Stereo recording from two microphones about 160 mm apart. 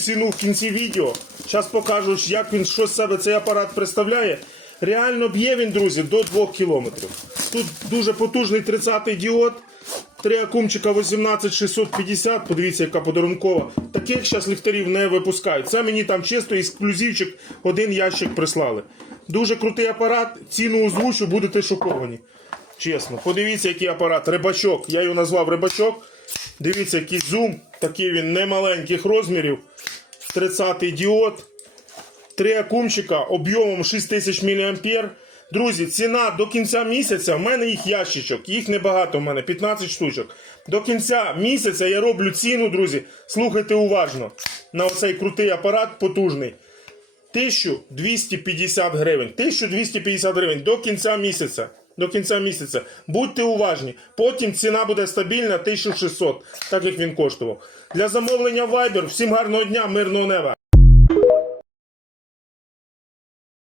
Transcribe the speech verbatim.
ціну в кінці відео. Зараз покажу, як він, що з себе цей апарат представляє. Реально б'є він, друзі, до двох кілометрів. Тут дуже потужний тридцятий діод. Три акумчика вісімнадцять шістсот п'ятдесят, подивіться, яка подарункова. Таких зараз ліхтарів не випускають. Це мені там чисто ексклюзивчик, один ящик прислали. Дуже крутий апарат, ціну озвучу, будете шоковані. Чесно, подивіться, який апарат, рибачок, я його назвав рибачок. Дивіться, який зум, такий він немаленьких розмірів. тридцятий діод, три акумчика об'ємом шість тисяч міліампер. Друзі, ціна до кінця місяця, в мене їх ящичок, їх небагато в мене, п'ятнадцять штучок. До кінця місяця я роблю ціну, друзі, слухайте уважно, на оцей крутий апарат потужний. тисяча двісті п'ятдесят гривень. тисяча двісті п'ятдесят гривень до кінця місяця. До кінця місяця. Будьте уважні. Потім ціна буде стабільна тисяча шістсот, так як він коштував. Для замовлення Viber. Всім гарного дня, мирного неба.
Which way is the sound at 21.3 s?
45° left (ahead or behind).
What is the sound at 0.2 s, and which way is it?
Speech, 35° left (ahead or behind).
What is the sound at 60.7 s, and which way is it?
Music, centre (ahead or behind).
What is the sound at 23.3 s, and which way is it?
A man's voice, 40° left (ahead or behind).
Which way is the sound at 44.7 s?
35° left (ahead or behind).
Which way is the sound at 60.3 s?
30° left (ahead or behind).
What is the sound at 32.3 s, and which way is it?
A man's voice, 45° left (ahead or behind).